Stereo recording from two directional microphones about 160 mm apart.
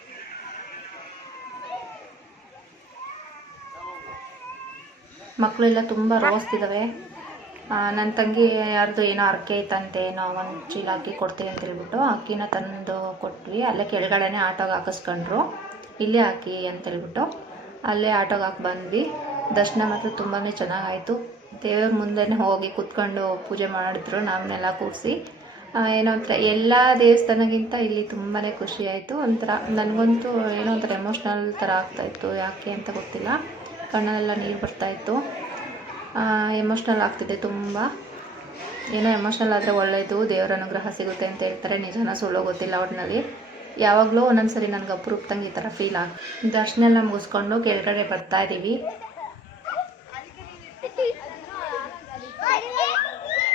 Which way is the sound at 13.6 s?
30° right (ahead or behind).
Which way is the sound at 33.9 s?
25° right (ahead or behind).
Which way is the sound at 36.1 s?
25° right (ahead or behind).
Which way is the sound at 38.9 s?
25° right (ahead or behind).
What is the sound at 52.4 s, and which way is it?
Children playing, 20° left (ahead or behind).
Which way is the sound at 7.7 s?
25° right (ahead or behind).